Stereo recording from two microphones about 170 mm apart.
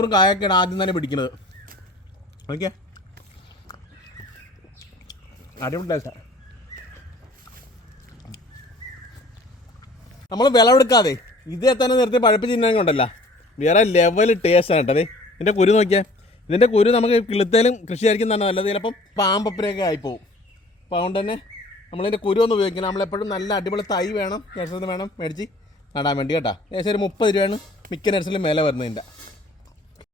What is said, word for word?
കായൊക്കെയാണ് ആദ്യം തന്നെ പിടിക്കുന്നത്. ഓക്കെ, അടിപൊളി ടേസ്റ്റാ. നമ്മൾ വിളവെടുക്കാതെ ഇതേ തന്നെ നിർത്തി പഴപ്പിച്ച് തിന്നാൻ കൊണ്ടല്ല, വേറെ ലെവൽ ടേസ്റ്റാണ് കേട്ടത്. ഇതിൻ്റെ കുരു നോക്കിയാൽ, ഇതിൻ്റെ കുരു നമുക്ക് കിളുത്തേലും കൃഷിയായിരിക്കും തന്നെ നല്ലത്. ചിലപ്പം പാമ്പപ്പരയൊക്കെ ആയിപ്പോവും. അപ്പോൾ അതുകൊണ്ട് തന്നെ നമ്മളിതിൻ്റെ കുരു ഒന്നും ഉപയോഗിക്കണം. നമ്മളെപ്പോഴും നല്ല അടിപൊളി തൈ വേണം, നഴ്സറിൽ വേണം മേടിച്ച് നടാൻ വേണ്ടി കേട്ടോ. ഏകദേശം ഒരു മുപ്പത് രൂപയാണ് മിക്ക നഴ്സറിലും വില വരുന്നതിൻ്റെ.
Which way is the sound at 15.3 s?
40° left (ahead or behind).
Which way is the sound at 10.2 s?
25° left (ahead or behind).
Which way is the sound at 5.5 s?
20° left (ahead or behind).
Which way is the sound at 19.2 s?
20° left (ahead or behind).